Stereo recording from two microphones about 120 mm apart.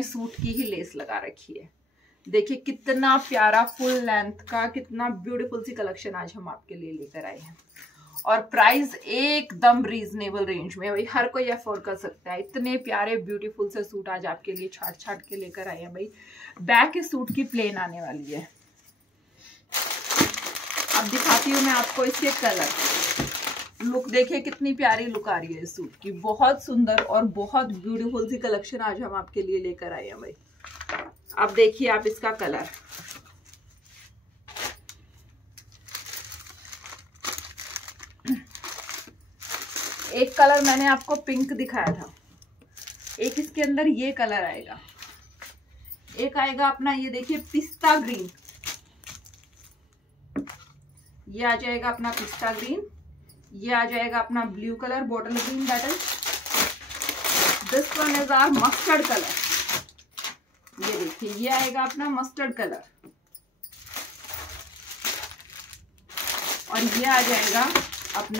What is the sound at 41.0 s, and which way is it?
Speech, 5° right (ahead or behind).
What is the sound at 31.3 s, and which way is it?
A woman's voice, 5° left (ahead or behind).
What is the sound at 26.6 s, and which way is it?
Speech, 25° left (ahead or behind).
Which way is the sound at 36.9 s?
20° right (ahead or behind).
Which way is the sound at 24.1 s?
5° right (ahead or behind).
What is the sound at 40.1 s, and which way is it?
A child's voice, 20° right (ahead or behind).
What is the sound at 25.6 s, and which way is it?
A woman's voice, 5° left (ahead or behind).